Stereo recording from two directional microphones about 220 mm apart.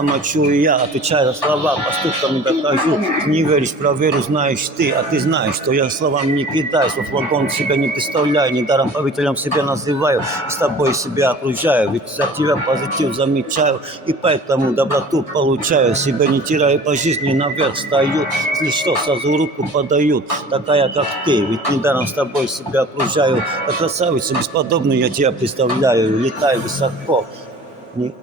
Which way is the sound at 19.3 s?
35° right (ahead or behind).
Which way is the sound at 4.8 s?
50° right (ahead or behind).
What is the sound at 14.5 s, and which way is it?
Speech, 10° right (ahead or behind).